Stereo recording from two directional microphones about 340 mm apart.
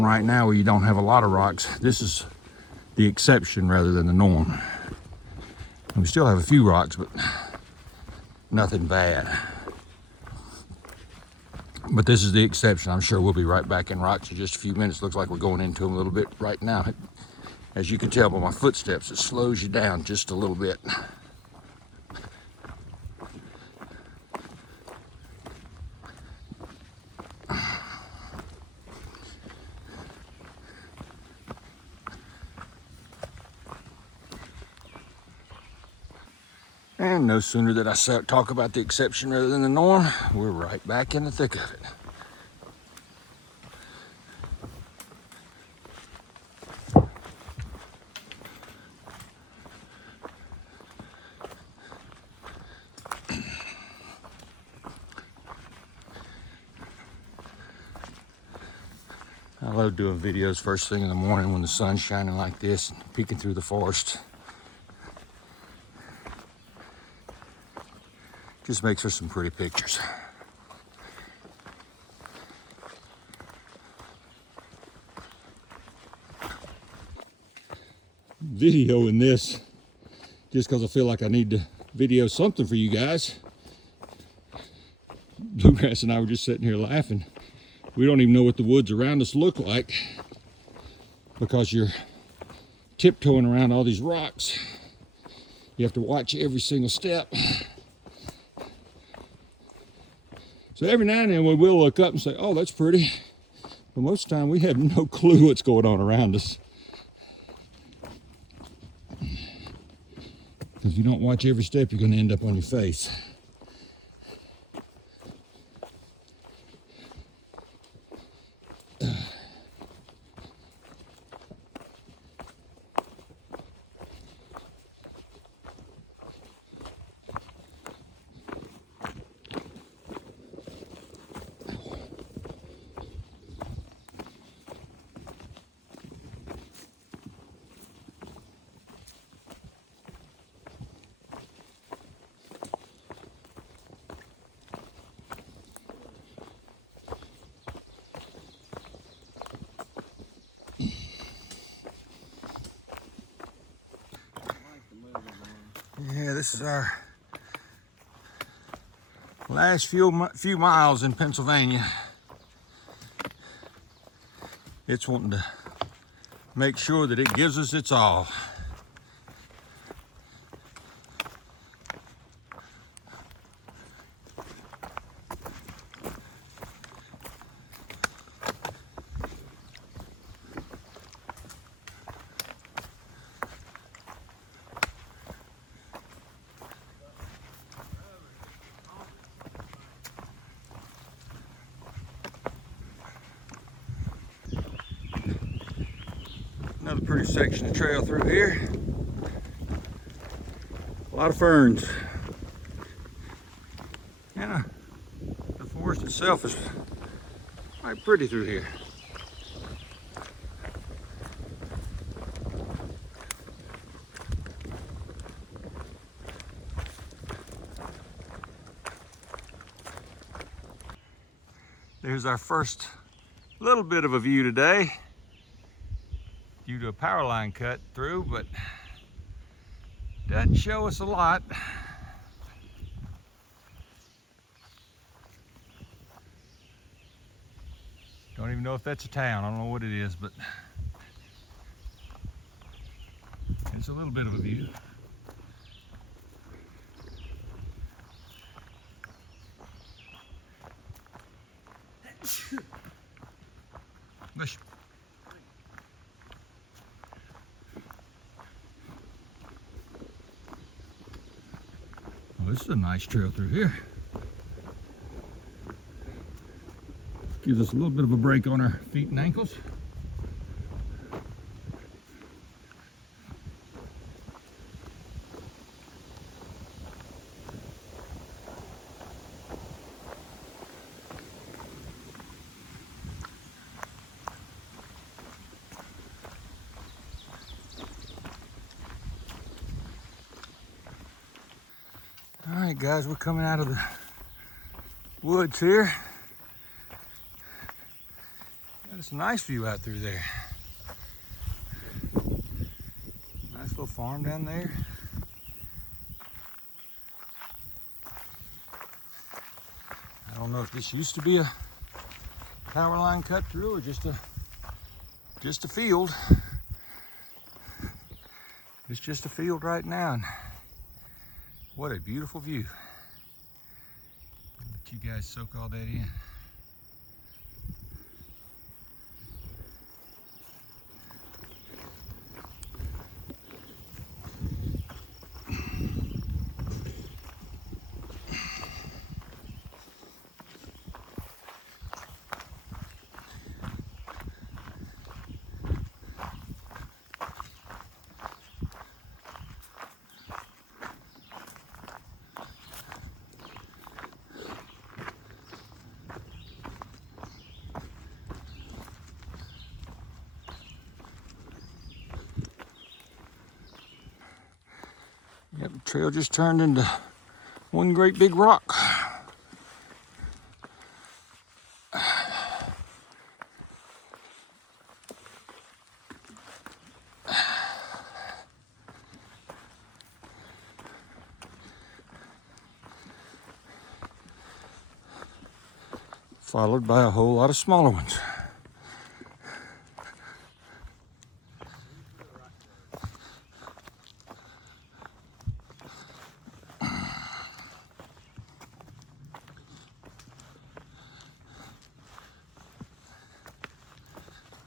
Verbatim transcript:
right now where you don't have a lot of rocks. This is the exception rather than the norm. And we still have a few rocks, but nothing bad. But this is the exception. I'm sure we'll be right back in rocks in just a few minutes. Looks like we're going into them a little bit right now. As you can tell by my footsteps, it slows you down just a little bit. And no sooner did I talk about the exception rather than the norm, we're right back in the thick of it. I love doing videos first thing in the morning when the sun's shining like this, and peeking through the forest. Just makes for some pretty pictures. Videoing this just because I feel like I need to video something for you guys. Bluegrass and I were just sitting here laughing. We don't even know what the woods around us look like because you're tiptoeing around all these rocks. You have to watch every single step. So every now and then we will look up and say, oh, that's pretty. But most of the time we have no clue what's going on around us. If you don't watch every step, you're going to end up on your face. Yeah, this is our last few, few miles in Pennsylvania. It's wanting to make sure that it gives us its all. Another pretty section of trail through here. A lot of ferns. Yeah, the forest itself is quite pretty through here. There's our first little bit of a view today due to a power line cut through, but doesn't show us a lot. Don't even know if that's a town. I don't know what it is, but it's a little bit of a view. Mush. Well, this is a nice trail through here. Gives us a little bit of a break on our feet and ankles. All right, guys, we're coming out of the woods here. Got us a nice view out through there. Nice little farm down there. I don't know if this used to be a power line cut through or just a just a field. It's just a field right now. And what a beautiful view. Let you guys soak all that in. Yep, the trail just turned into one great big rock. Followed by a whole lot of smaller ones.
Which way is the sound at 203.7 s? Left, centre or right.
Centre.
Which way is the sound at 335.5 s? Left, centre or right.
Centre.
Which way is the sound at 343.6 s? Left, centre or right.
Centre.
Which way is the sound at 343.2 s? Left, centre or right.
Centre.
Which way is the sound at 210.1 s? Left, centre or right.
Centre.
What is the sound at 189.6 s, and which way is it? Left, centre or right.
Walk, centre.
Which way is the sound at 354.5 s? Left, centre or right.
Centre.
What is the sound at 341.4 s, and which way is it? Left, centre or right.
Walk, centre.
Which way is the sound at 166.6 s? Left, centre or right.
Centre.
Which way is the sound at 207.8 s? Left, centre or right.
Centre.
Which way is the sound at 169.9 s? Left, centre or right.
Centre.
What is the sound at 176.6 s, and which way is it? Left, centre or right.
Walk, centre.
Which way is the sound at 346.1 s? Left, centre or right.
Centre.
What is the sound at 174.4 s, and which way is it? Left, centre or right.
Clip-clop, centre.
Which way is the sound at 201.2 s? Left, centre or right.
Centre.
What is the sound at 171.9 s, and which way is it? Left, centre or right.
Walk, centre.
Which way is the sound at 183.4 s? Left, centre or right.
Centre.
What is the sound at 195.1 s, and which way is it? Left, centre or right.
Horse, centre.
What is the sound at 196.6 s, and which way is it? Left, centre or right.
Speech, centre.